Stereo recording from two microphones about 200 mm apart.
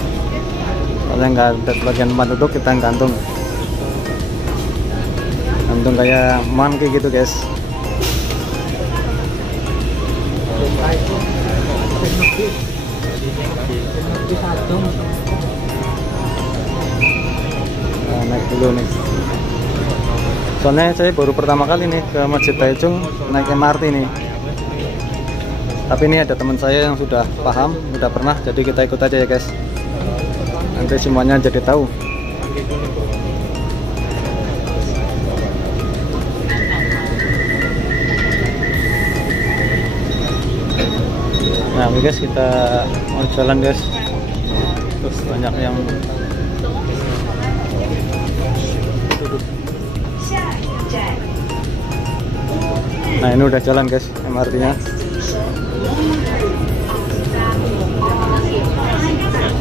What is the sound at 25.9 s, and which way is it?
Speech, 15° left (ahead or behind).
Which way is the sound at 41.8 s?
5° right (ahead or behind).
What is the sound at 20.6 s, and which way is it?
Speech, 15° left (ahead or behind).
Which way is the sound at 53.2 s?
15° left (ahead or behind).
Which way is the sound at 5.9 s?
20° left (ahead or behind).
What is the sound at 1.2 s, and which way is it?
Speech, 15° left (ahead or behind).